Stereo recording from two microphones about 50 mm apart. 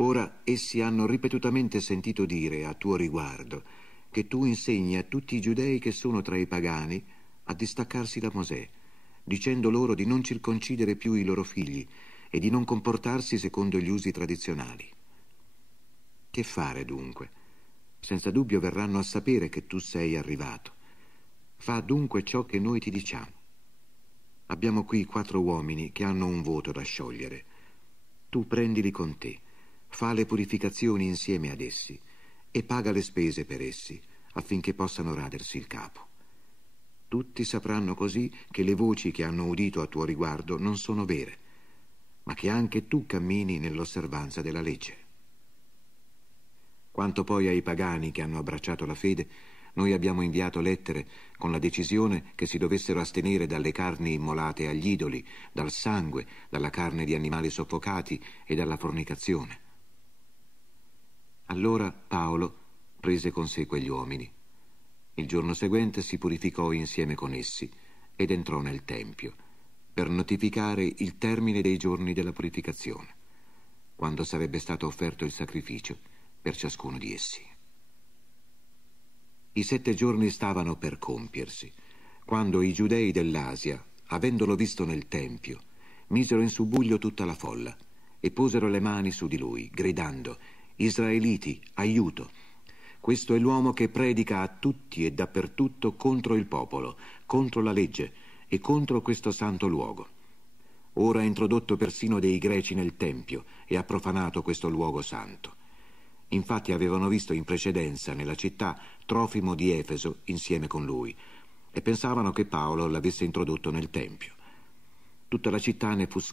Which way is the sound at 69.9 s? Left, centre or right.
Centre.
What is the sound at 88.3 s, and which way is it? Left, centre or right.
Speech, left.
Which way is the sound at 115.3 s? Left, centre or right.
Left.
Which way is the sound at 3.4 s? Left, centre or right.
Left.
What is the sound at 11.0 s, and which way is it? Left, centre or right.
Speech, centre.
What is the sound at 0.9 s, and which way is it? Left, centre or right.
Speech, left.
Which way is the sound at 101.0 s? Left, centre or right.
Centre.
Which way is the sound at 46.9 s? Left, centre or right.
Centre.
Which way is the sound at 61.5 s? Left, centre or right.
Left.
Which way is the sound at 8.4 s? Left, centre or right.
Left.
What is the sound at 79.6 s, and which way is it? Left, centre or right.
Speech, centre.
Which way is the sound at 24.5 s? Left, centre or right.
Left.